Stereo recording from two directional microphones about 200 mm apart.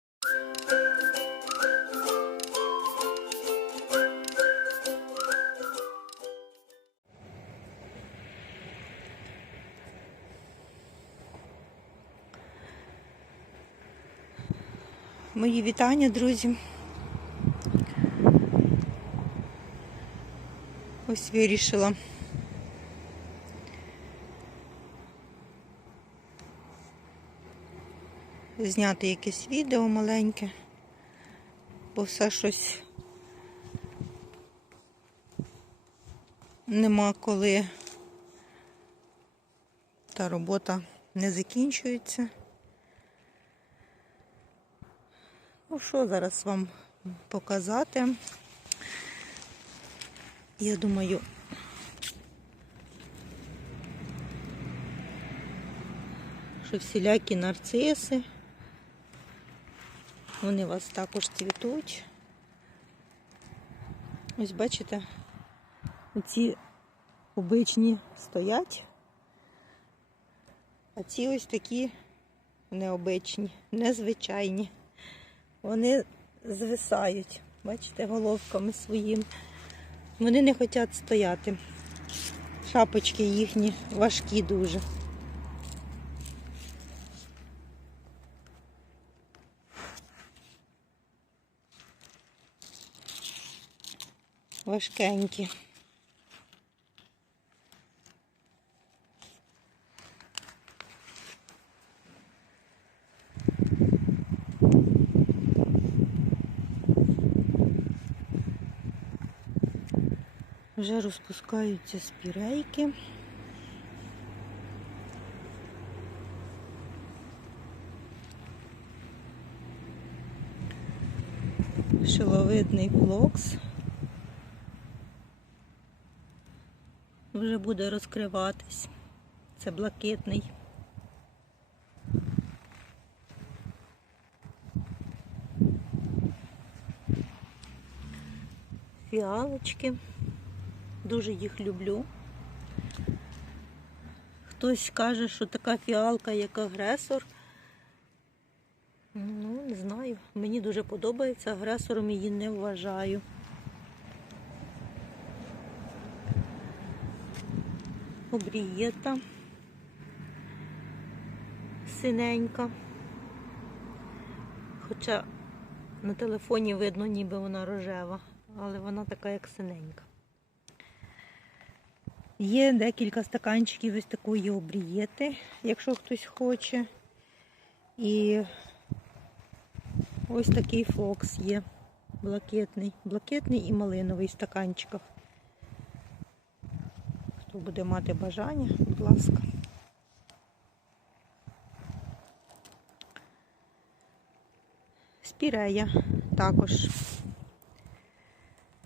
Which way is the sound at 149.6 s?
5° right (ahead or behind).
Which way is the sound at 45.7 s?
10° right (ahead or behind).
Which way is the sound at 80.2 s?
Centre (ahead or behind).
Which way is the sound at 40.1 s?
Centre (ahead or behind).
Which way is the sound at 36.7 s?
Centre (ahead or behind).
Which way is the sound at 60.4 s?
Centre (ahead or behind).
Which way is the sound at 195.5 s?
10° left (ahead or behind).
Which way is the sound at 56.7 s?
Centre (ahead or behind).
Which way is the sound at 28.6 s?
Centre (ahead or behind).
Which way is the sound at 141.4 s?
5° left (ahead or behind).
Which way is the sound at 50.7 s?
5° right (ahead or behind).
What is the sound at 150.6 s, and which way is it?
Speech, centre (ahead or behind).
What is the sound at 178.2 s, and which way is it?
Speech, 10° right (ahead or behind).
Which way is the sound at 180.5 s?
5° right (ahead or behind).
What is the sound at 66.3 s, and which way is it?
Speech, 10° left (ahead or behind).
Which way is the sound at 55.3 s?
55° right (ahead or behind).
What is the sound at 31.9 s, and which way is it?
Speech, centre (ahead or behind).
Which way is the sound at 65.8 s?
5° left (ahead or behind).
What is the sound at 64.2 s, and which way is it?
Speech, centre (ahead or behind).